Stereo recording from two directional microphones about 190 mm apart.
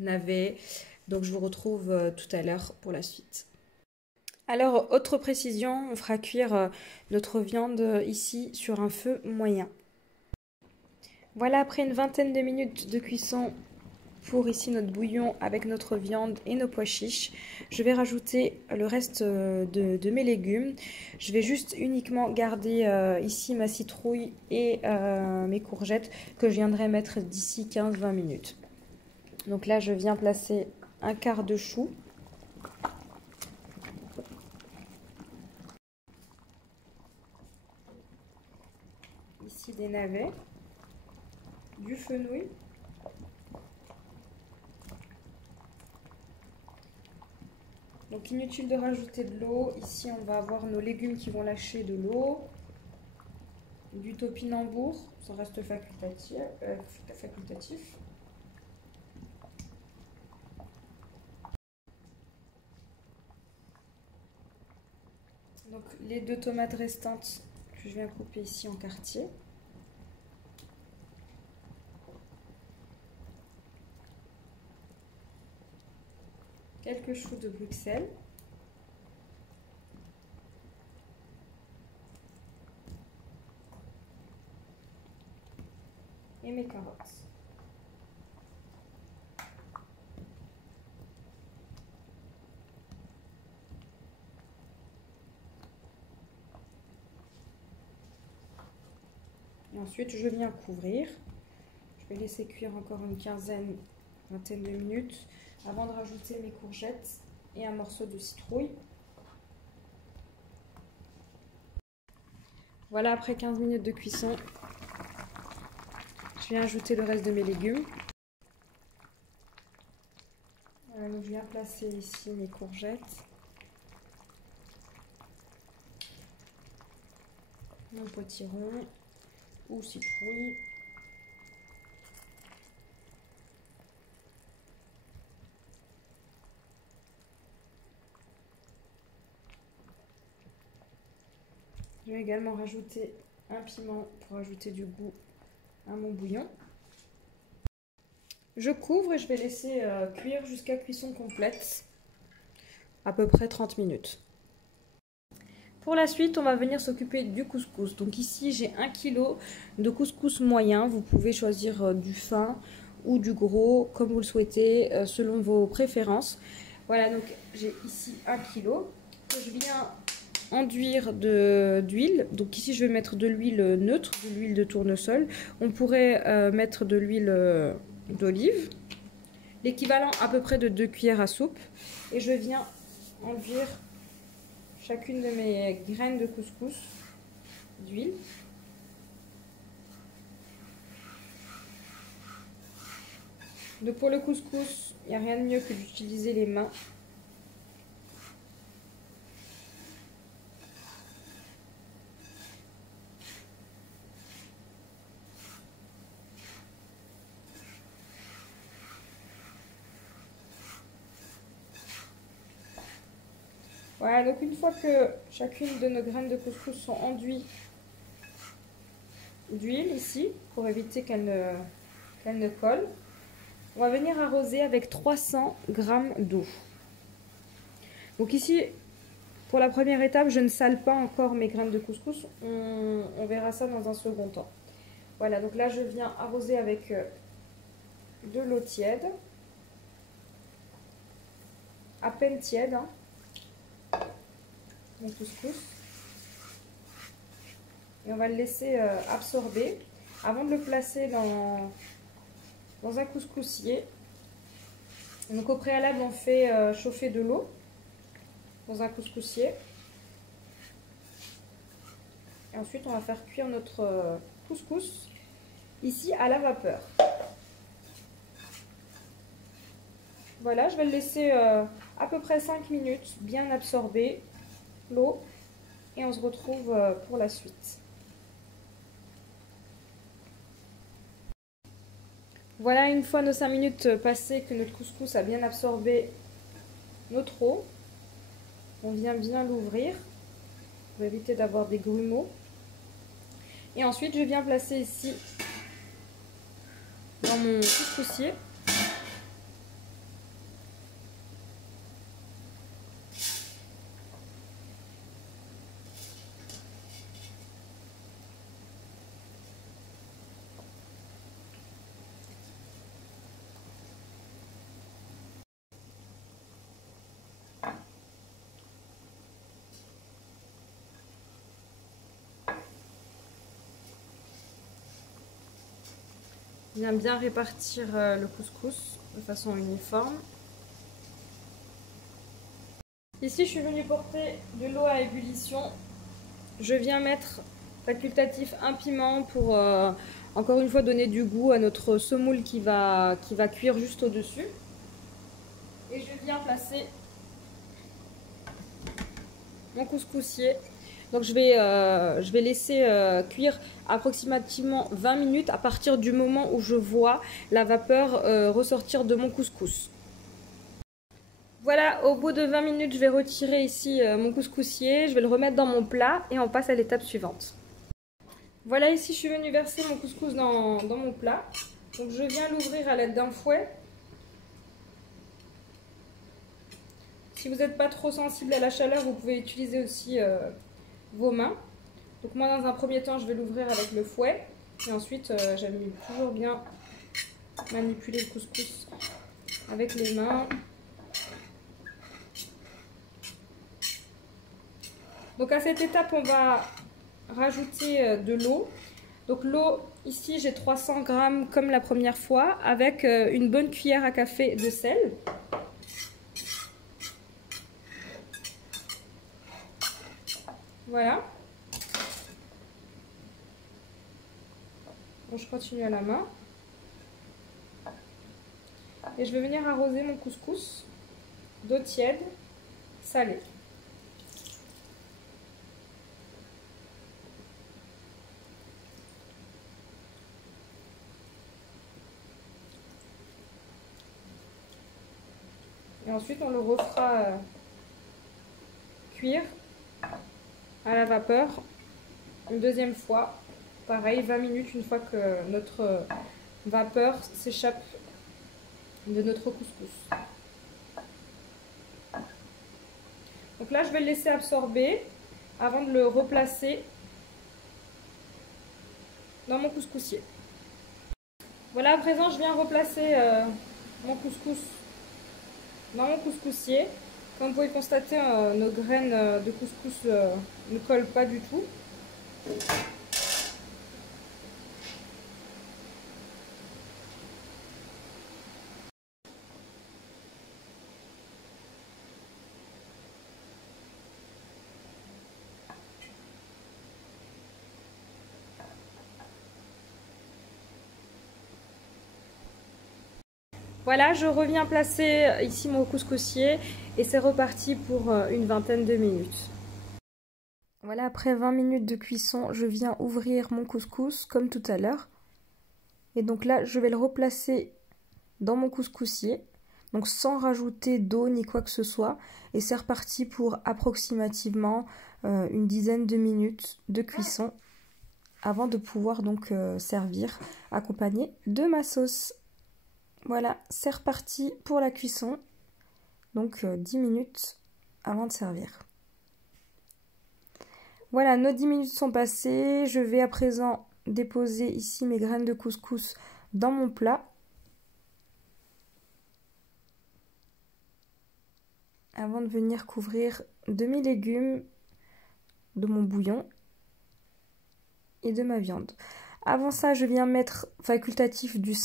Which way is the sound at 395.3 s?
65° left (ahead or behind).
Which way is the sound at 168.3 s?
60° left (ahead or behind).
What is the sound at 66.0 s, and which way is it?
A woman's voice, 55° left (ahead or behind).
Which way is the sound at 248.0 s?
55° left (ahead or behind).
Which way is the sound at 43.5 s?
15° left (ahead or behind).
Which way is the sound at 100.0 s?
50° left (ahead or behind).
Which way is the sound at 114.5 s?
15° left (ahead or behind).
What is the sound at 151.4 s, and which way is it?
Speech, 60° left (ahead or behind).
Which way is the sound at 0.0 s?
50° left (ahead or behind).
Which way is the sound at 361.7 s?
Centre (ahead or behind).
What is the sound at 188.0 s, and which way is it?
Speech, 55° left (ahead or behind).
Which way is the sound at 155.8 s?
5° left (ahead or behind).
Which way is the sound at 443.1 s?
65° left (ahead or behind).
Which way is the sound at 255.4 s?
50° left (ahead or behind).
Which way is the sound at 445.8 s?
60° left (ahead or behind).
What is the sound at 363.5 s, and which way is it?
Speech, 40° left (ahead or behind).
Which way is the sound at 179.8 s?
65° left (ahead or behind).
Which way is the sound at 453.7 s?
60° left (ahead or behind).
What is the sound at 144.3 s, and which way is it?
Speech, 55° left (ahead or behind).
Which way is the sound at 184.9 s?
50° left (ahead or behind).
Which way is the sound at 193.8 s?
55° left (ahead or behind).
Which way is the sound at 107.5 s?
55° left (ahead or behind).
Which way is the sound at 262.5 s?
50° left (ahead or behind).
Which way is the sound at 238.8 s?
50° left (ahead or behind).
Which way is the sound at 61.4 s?
20° left (ahead or behind).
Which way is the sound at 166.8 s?
60° left (ahead or behind).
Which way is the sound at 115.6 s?
10° left (ahead or behind).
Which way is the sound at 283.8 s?
60° left (ahead or behind).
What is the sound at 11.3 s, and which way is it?
Speech, centre (ahead or behind).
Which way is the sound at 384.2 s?
60° left (ahead or behind).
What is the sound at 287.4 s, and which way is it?
Speech, 50° left (ahead or behind).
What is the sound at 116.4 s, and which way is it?
Speech, 45° left (ahead or behind).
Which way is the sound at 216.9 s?
45° left (ahead or behind).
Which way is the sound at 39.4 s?
60° left (ahead or behind).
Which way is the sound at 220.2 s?
55° left (ahead or behind).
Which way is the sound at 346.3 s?
60° left (ahead or behind).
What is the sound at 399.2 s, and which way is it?
A woman's voice, 65° left (ahead or behind).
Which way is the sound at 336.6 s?
45° left (ahead or behind).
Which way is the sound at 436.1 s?
60° left (ahead or behind).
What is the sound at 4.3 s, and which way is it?
Speech, centre (ahead or behind).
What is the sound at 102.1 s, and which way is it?
A woman's voice, 50° left (ahead or behind).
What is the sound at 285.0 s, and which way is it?
Speech, 55° left (ahead or behind).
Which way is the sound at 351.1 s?
30° left (ahead or behind).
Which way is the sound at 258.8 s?
55° left (ahead or behind).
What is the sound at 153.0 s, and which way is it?
A woman's voice, 50° left (ahead or behind).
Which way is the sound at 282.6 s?
20° left (ahead or behind).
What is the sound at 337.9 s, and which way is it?
A woman's voice, 70° left (ahead or behind).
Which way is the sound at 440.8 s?
65° left (ahead or behind).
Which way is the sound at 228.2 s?
55° left (ahead or behind).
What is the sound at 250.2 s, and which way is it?
Speech, 50° left (ahead or behind).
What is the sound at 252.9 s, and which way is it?
A woman's voice, 55° left (ahead or behind).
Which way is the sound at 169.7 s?
45° left (ahead or behind).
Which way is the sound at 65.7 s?
50° left (ahead or behind).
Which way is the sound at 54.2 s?
50° left (ahead or behind).